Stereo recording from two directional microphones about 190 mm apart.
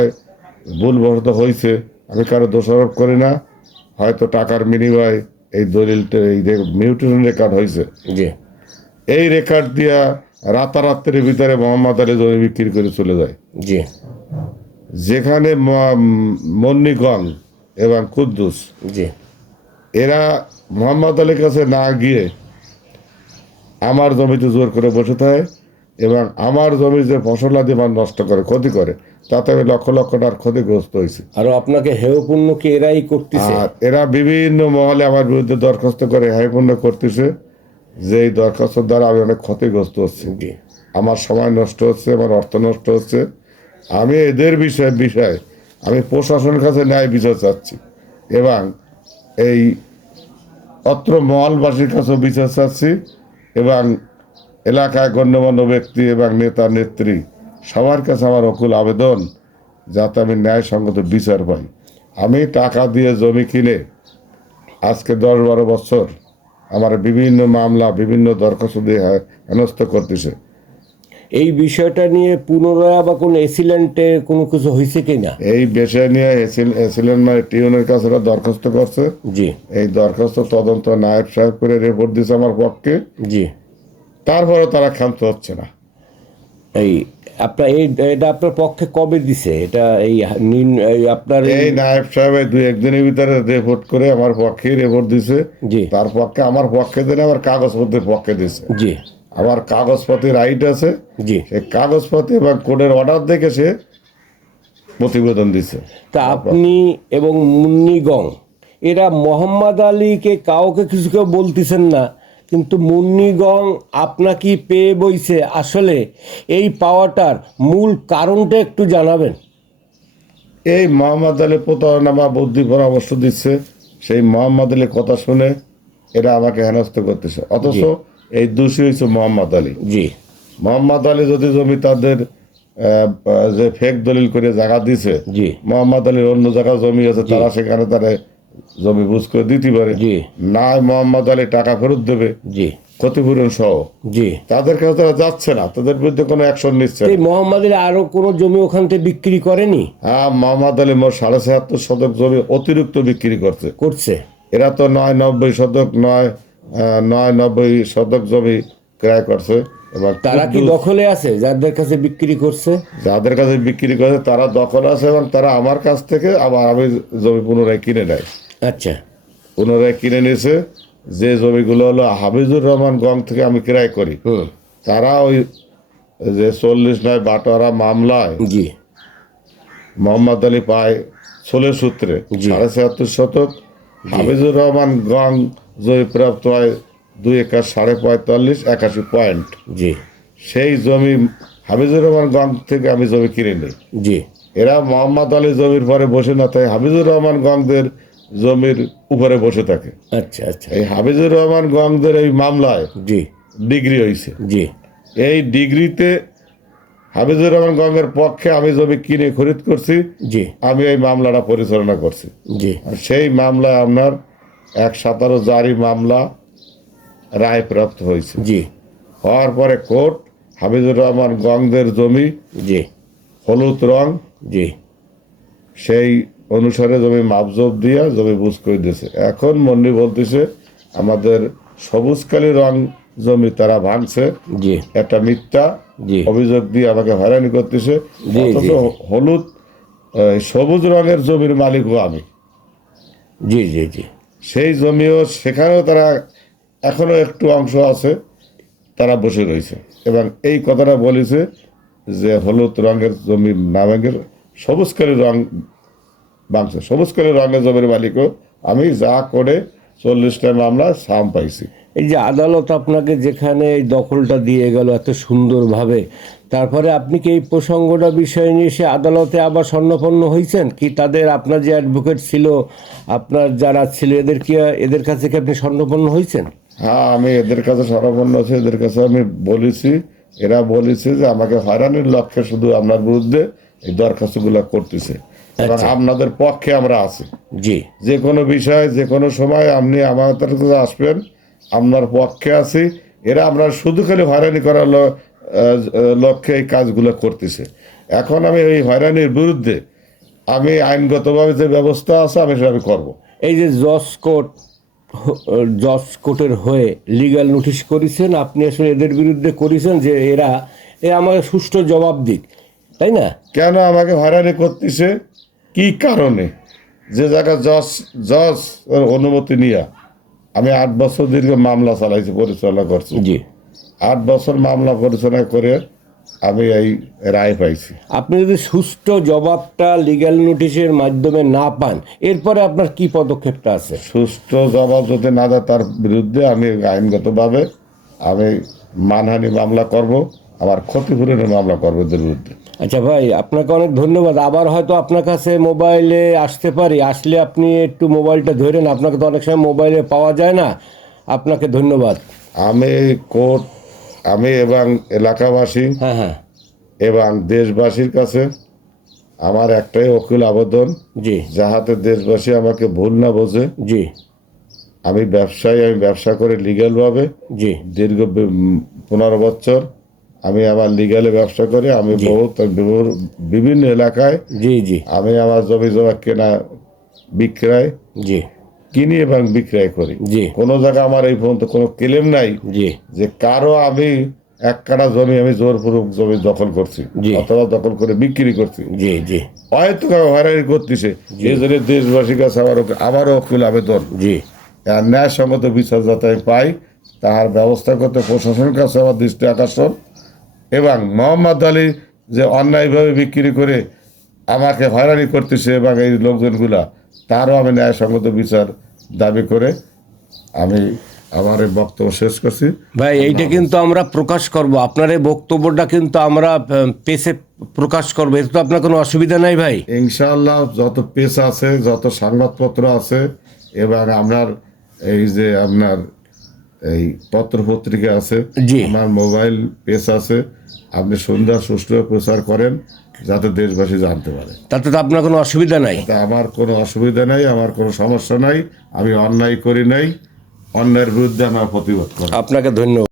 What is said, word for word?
ভুলবশত হয়েছে, আমি কারো দোষারোপ করি না। হয়তো টাকার বিনিময়ে এই দলিলটা এই মিউটেশন রেকর্ড হয়েছে, এই রেকর্ড দিয়া রাতারাত্রির ভিতরে মোহাম্মদ আলী জমি বিক্রি করে চলে যায়। যেখানে মন্নিগঞ্জ এবং কুদ্দুস এরা মোহাম্মদ আলীর কাছে না গিয়ে আমার জমিতে জোর করে বসে থাকে এবং আমার জমির যে ফসলাদি মান নষ্ট করে, ক্ষতি করে, তাতে আমি লক্ষ লক্ষ টাকার ক্ষতিগ্রস্ত হয়েছি। আর আপনাকে হেয়পূর্ণ কি এরাই করতেছে? আর এরা বিভিন্ন মহলে আমার বিরুদ্ধে দরখাস্ত করে হেয়পূর্ণ করতেছে, যে এই দরখাস্তর দ্বারা আমি অনেক ক্ষতিগ্রস্ত হচ্ছি, আমার সময় নষ্ট হচ্ছে, আমার অর্থ নষ্ট হচ্ছে। আমি এদের বিষয়ে বিষয়ে আমি প্রশাসনের কাছে ন্যায় বিচার চাচ্ছি এবং এই অত্র মহলবাসীর কাছেও বিচার চাচ্ছি এবং এলাকায় গণ্যমান্য ব্যক্তি এবং নেতা নেত্রী সবার কাছে আমার অকুল আবেদন, যাতে আমি ন্যায়সঙ্গত বিচার পাই। আমি টাকা দিয়ে জমি কিনে আজকে দশ বারো বছর আমার বিভিন্ন মামলা বিভিন্ন দরখাস্ত দিয়ে হেনস্থ করতেছে। এই বিষয়টা নিয়ে পুনরায় বা কোনো এসিলেন্টে কোনো কিছু হয়েছে কিনা? এই বিষয় নিয়ে এসিলেন্ট মানে টিউনের কাছে দরখাস্ত করছে। জি, এই দরখাস্ত তদন্ত নায়েব সাহেব করে রিপোর্ট দিচ্ছে আমার পক্ষে। জি, তারপরে তারা ক্ষান্ত হচ্ছে না। এই আপনার এই এটা আপনার পক্ষে কবে দিছে এটা? এই আপনার এই নায়েব সাহেব দুই একদিনের ভিতরে রিপোর্ট করে আমার পক্ষে রিপোর্ট দিছে। জি, তার পক্ষে আমার পক্ষে দিলে আমার কাগজপত্রের পক্ষে দিছে। জি, আমার কাগজপত্রে রাইট আছে। জি, সেই কাগজপত্র এবং কোর্টের অর্ডার দেখে সে প্রতিবেদন দিছে। তা আপনি এবং মুন্নিগং এরা মোহাম্মদ আলীকে কাউকে কিছু কেউ বলতেছেন না, কিন্তু মুন্নিগং আপনাকে পেয়ে বইছে। আসলে এই পাওয়াটার মূল কারণটা একটু জানাবেন। এই মোহাম্মদ আলী প্রতারণা বা বুদ্ধি পরামর্শ দিচ্ছে, সেই মোহাম্মদ আলীর কথা শুনে এরা আমাকে হেনস্থ করতেছে। অথচ এই দোষী হয়েছে মোহাম্মদ আলী। জি, মোহাম্মদ আলী যদি জমি তাদের যে ফেক দলিল করে জায়গা দিছে, জি, মোহাম্মদ আলীর অন্য জায়গা জমি আছে, তারা সেখানে তারা জমি বুঝ করে দিতে পারে। জি, না মোহাম্মদ আলী টাকা ফেরত দেবে। জি, ক্ষতিপূরণ সহ। জি, তাদের কাছে তারা যাচ্ছে না, তাদের বিরুদ্ধে কোনো অ্যাকশন নিচ্ছে। মোহাম্মদ আলী আরো কোনো জমি ওখান থেকে বিক্রি করেনি? হ্যাঁ, মোহাম্মদ আলী মোট সাড়ে ছিয়াত্তর শতক জমি অতিরিক্ত বিক্রি করছে করছে এরা তো নয় নব্বই শতক নয় নয় নব্বই শতক জমি ক্রয় করছে। এবং তারা কি দখলে আছে? যাদের কাছে বিক্রি করছে যাদের কাছে বিক্রি করছে তারা দখল আছে এবং তারা আমার কাছ থেকে আবার আমি জমি পুনরায় কিনে নেয়। আচ্ছা, পুনরায় কিনে নিয়েছে। যে জমিগুলো হলো হাফিজুর রহমান গং থেকে আমি ক্রয় করি, তারা ওই যে চল্লিশ নয় বাটোয়ারা মামলায় জি মোহাম্মদ আলী পায় ষোলো সূত্রে সাড়ে ছিয়াত্তর শতক, হাফিজুর রহমান গং জমি প্রাপ্ত হয় দুই একর সাড়ে পঁয়তাল্লিশ একাশি পয়েন্ট। জি, সেই জমি হাফিজুর রহমান গং থেকে আমি জমি কিনে নিই। জি, এরা মোহাম্মদ আলী জমির পরে বসে না থাকে, হাফিজুর রহমান গংদের জমির উপরে বসে থাকে। আচ্ছা আচ্ছা, এই হাফিজুর রহমান গংদের এই মামলায় জি ডিগ্রি হয়েছে। জি, এই ডিগ্রিতে হাফিজুর রহমান গঙ্গের পক্ষে আমি জমি কিনে খরিদ করছি। জি, আমি এই মামলাটা পরিচালনা করছি। জি, সেই মামলায় আপনার এক সাতারো জারি মামলা রায় প্রাপ্ত হয়েছে। জি, হওয়ার পরে কোর্ট হাফিজুর রহমান গঙ্গদের জমি জি হলুদ রং জি সেই অনুসারে জমি মাপজোপ দিয়া জমি বুঝ করে দিয়েছে। এখন মন্ডি বলতেছে আমাদের সবুজকালী রং জমি তারা ভাঙছে, একটা মিথ্যা অভিযোগ দিয়ে আমাকে হয়রানি করতেছে। অথচ হলুদ সবুজ রঙের জমির মালিকও আমি। জি জি জি সেই জমিও সেখানেও তারা এখনো একটু অংশ আছে, তারা বসে রয়েছে এবং এই কথাটা বলেছে যে হলুদ রঙের জমি না ভেঙে সবুজকালী রং ভাঙছে। সবুজকালী রঙের জমির মালিকও আমি, যা করে চল্লিশটা মামলা সাম পাইছি। এই যে আদালত আপনাকে যেখানে এই দখলটা দিয়ে গেল এত সুন্দরভাবে, তারপরে আপনি কি এই প্রসঙ্গটা বিষয় নিয়ে এসে আদালতে আবার স্বর্ণপন্ন হয়েছেন কি? তাদের আপনার যে অ্যাডভোকেট ছিল, আপনার যারা ছিল, এদের কি এদের কাছে কি আপনি স্বর্ণপন্ন হয়েছেন? হ্যাঁ, আমি এদের কাছে স্বর্ণপন্ন আছি। এদের কাছে আমি বলেছি, এরা বলেছে যে আমাকে হয়রানির লক্ষ্যে শুধু আপনার বিরুদ্ধে এই দরখাস্তগুলো করতেছে এবং আপনাদের পক্ষে আমরা আছি। জি, যে কোনো বিষয় যে কোনো সময় আপনি আমাদের কাছে আসবেন, আপনার পক্ষে আছি। এরা আমরা শুধু খালি হয়রানি করার লক্ষ্যে এই কাজগুলো করতেছে। এখন আমি এই হয়রানির বিরুদ্ধে আমি আইনগতভাবে যে ব্যবস্থা আছে আমি সেটা আমি করবো। এই যে জজ কোর্ট জজ কোর্টের হয়ে লিগ্যাল নোটিশ করেছেন আপনি, আসলে এদের বিরুদ্ধে করেছেন যে এরা এ আমাকে সুষ্ঠু জবাব দিক, তাই না? কেন আমাকে হয়রানি করতেছে, কি কারণে? যে জায়গা জজ জজ অনুমতি নিয়ে আমি আট বছর দীর্ঘ মামলা চালাইছি, পরিচালনা করছি। জি, আট বছর মামলা পরিচালনা করে আমি এই রায় পাইছি। আপনি যদি সুষ্ঠু জবাবটা লিগ্যাল নোটিশের মাধ্যমে না পান, এরপরে আপনার কি পদক্ষেপটা আছে? সুষ্ঠু জবাব যদি না দেয় তার বিরুদ্ধে আমি আইনগতভাবে আমি মানহানি মামলা করব, আবার ক্ষতিপূরণের মামলা করবো এদের বিরুদ্ধে। আচ্ছা ভাই, আপনাকে অনেক ধন্যবাদ। আবার হয়তো আপনার কাছে মোবাইলে আসতে পারি, আসলে আপনি একটু মোবাইলটা ধরেন, আপনাকে তো অনেক সময় মোবাইলে পাওয়া যায় না। আপনাকে ধন্যবাদ। আমি কোর্ট আমি এবং এলাকাবাসী হ্যাঁ হ্যাঁ এবং দেশবাসীর কাছে আমার একটাই অকুল আবেদন, জি, যাহাতে দেশবাসী আমাকে ভুল না বোঝে। জি, আমি ব্যবসায়ী, আমি ব্যবসা করে লিগ্যালভাবে। জি, দীর্ঘ পনেরো বছর আমি আমার লিগ্যালে ব্যবসা করি। আমি বহুত বিভিন্ন এলাকায় জি জি আমি আমার জমি জমা কেনা বিক্রয় জি কিনি এবং বিক্রয় করি। জি, কোনো জায়গায় আমার এই পর্যন্ত কোনো ক্লেম নাই জি যে কারো আমি এক কাটা জমি আমি জোরপূর্বক জমি দখল করছি অথবা দখল করে বিক্রি করছি। জি জি হয়তো হয়রানি করতেছে, এই জন্য দেশবাসীর কাছে আমার আমারও অকুল আবেদন, জি, ন্যায়সঙ্গত বিচার যাতে পাই তাহার ব্যবস্থা করতে প্রশাসনের কাছে আমার দৃষ্টি আকর্ষণ। এবং মোহাম্মদ আলী যে অন্যায়ভাবে বিক্রি করে আমাকে হয়রানি করতেছে এবং এই লোকজনগুলা, তারও আমি ন্যায়সঙ্গত বিচার দাবি করে আমি আমার এই বক্তব্য শেষ করছি। ভাই, এইটা কিন্তু আমরা প্রকাশ করব, আপনার এই বক্তব্যটা কিন্তু আমরা পেজে প্রকাশ করবো, এতে তো আপনার কোনো অসুবিধা নাই ভাই? ইনশাআল্লাহ, যত পেজ আছে, যত সংবাদপত্র আছে এবং আপনার এই যে আপনার এই পত্র পত্রিকা আছে, আমার মোবাইল পেজ আছে, আপনি সুন্দর সুষ্ঠু প্রচার করেন যাতে দেশবাসী জানতে পারে। তাতে তো আপনার কোনো অসুবিধা নাই? আমার কোনো অসুবিধা নাই, আমার কোনো সমস্যা নাই। আমি অন্যায় করি নাই, অন্যায়ের বিরুদ্ধে আমার প্রতিবাদ করি। আপনাকে ধন্যবাদ।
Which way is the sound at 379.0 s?
45° left (ahead or behind).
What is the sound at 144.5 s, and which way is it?
A man's voice, 45° left (ahead or behind).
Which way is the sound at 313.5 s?
45° left (ahead or behind).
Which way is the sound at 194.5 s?
45° left (ahead or behind).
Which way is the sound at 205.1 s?
45° left (ahead or behind).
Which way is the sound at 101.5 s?
45° left (ahead or behind).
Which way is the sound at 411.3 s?
60° left (ahead or behind).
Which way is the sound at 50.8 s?
35° left (ahead or behind).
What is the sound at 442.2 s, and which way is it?
A man's voice, 5° right (ahead or behind).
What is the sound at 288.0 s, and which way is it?
Speech, 45° left (ahead or behind).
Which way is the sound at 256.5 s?
40° left (ahead or behind).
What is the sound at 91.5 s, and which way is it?
Speech, 45° left (ahead or behind).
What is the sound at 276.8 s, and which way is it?
A man's voice, 45° left (ahead or behind).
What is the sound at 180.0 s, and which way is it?
Speech, 45° left (ahead or behind).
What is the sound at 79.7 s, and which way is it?
Speech, 45° left (ahead or behind).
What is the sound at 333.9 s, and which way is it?
Speech, 45° left (ahead or behind).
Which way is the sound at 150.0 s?
45° left (ahead or behind).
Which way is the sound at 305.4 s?
30° right (ahead or behind).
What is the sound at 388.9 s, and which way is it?
Speech, 30° right (ahead or behind).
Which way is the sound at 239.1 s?
45° left (ahead or behind).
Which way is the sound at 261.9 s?
35° right (ahead or behind).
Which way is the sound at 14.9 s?
40° left (ahead or behind).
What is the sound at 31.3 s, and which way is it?
Speech, 40° right (ahead or behind).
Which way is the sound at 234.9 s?
45° left (ahead or behind).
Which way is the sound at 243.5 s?
30° right (ahead or behind).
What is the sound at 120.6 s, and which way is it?
A man's voice, 50° left (ahead or behind).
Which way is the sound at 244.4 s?
45° left (ahead or behind).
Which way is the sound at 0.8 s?
35° left (ahead or behind).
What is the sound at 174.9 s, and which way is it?
Speech, 45° left (ahead or behind).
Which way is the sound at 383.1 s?
45° left (ahead or behind).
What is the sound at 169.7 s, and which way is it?
Speech, 45° left (ahead or behind).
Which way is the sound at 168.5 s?
35° right (ahead or behind).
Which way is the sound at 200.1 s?
35° right (ahead or behind).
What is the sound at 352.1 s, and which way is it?
Speech, 45° left (ahead or behind).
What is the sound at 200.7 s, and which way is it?
A man's voice, 45° left (ahead or behind).